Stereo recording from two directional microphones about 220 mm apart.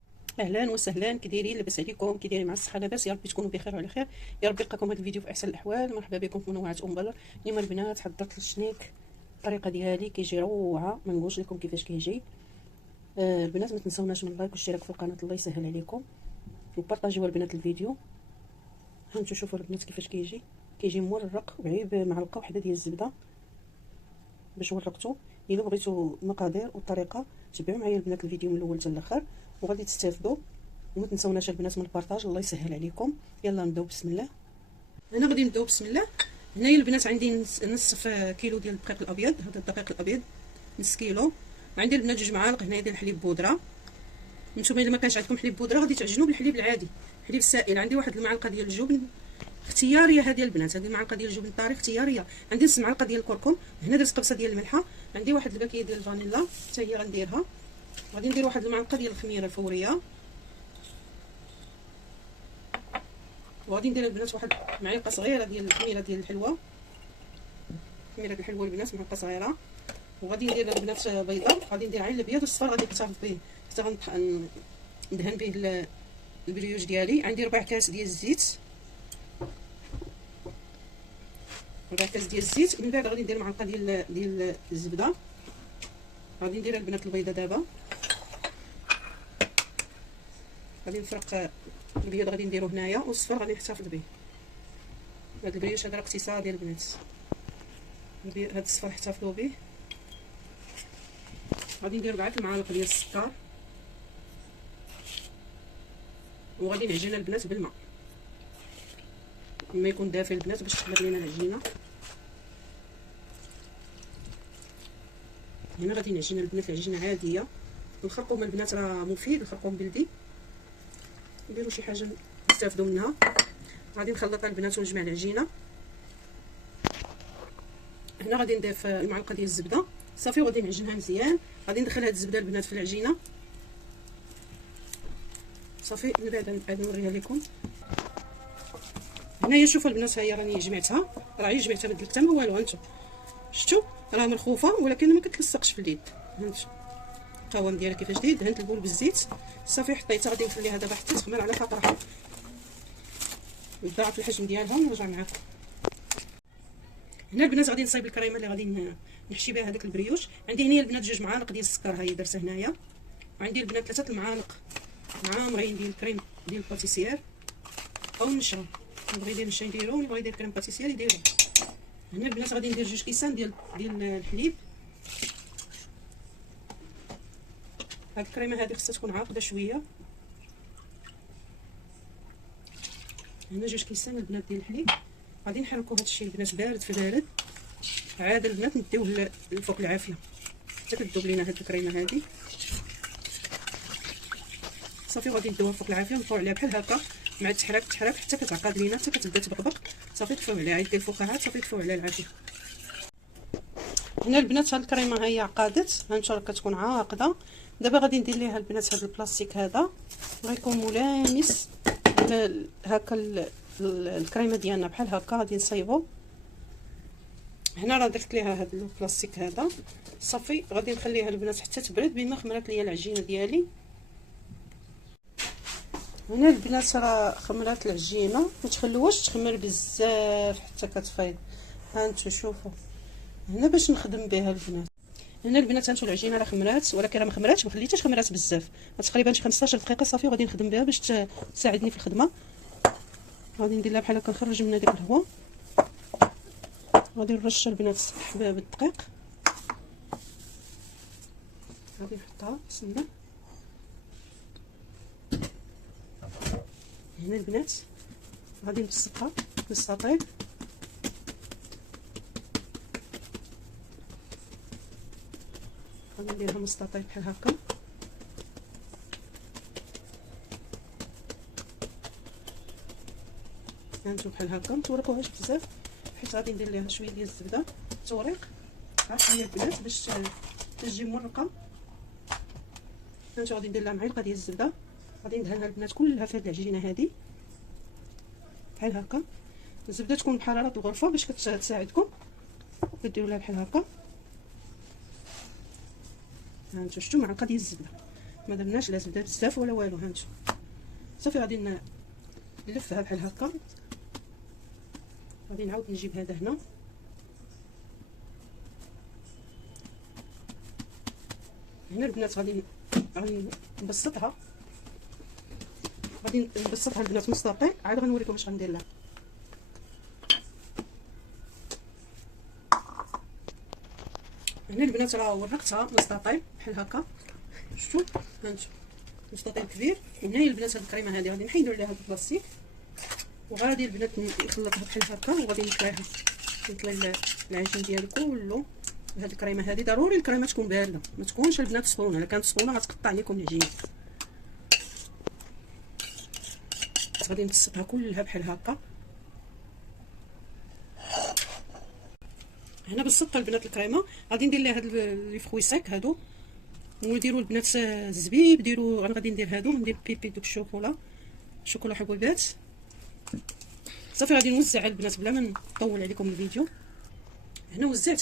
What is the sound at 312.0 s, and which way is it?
Speech, 45° left (ahead or behind).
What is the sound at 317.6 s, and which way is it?
Speech, 50° left (ahead or behind).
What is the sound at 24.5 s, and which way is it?
Speech, 10° left (ahead or behind).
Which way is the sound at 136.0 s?
50° right (ahead or behind).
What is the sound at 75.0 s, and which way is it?
Speech, 45° right (ahead or behind).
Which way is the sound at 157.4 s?
55° right (ahead or behind).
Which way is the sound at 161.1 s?
60° right (ahead or behind).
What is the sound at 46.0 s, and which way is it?
Speech, 60° right (ahead or behind).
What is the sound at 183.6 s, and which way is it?
Speech, 60° right (ahead or behind).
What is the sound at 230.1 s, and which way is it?
Speech, 20° left (ahead or behind).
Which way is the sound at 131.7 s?
45° right (ahead or behind).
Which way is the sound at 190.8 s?
50° right (ahead or behind).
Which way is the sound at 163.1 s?
60° right (ahead or behind).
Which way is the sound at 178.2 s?
55° right (ahead or behind).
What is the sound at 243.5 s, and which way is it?
Speech, 40° left (ahead or behind).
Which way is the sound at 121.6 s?
60° right (ahead or behind).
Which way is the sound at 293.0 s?
40° left (ahead or behind).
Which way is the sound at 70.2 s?
50° right (ahead or behind).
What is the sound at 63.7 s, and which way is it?
Speech, 55° right (ahead or behind).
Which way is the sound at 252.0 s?
50° left (ahead or behind).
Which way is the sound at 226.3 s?
15° left (ahead or behind).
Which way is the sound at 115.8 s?
60° right (ahead or behind).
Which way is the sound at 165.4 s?
60° right (ahead or behind).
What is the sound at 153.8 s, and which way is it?
Speech, 50° right (ahead or behind).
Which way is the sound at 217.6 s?
5° right (ahead or behind).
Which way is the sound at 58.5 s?
55° right (ahead or behind).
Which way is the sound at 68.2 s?
50° right (ahead or behind).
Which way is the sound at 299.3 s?
50° left (ahead or behind).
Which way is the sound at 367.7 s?
55° right (ahead or behind).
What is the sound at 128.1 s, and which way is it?
Speech, 50° right (ahead or behind).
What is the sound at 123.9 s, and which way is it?
Speech, 55° right (ahead or behind).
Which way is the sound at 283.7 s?
45° left (ahead or behind).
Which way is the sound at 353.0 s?
60° right (ahead or behind).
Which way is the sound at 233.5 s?
15° left (ahead or behind).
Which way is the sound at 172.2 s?
55° right (ahead or behind).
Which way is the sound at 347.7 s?
55° right (ahead or behind).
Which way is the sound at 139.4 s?
40° right (ahead or behind).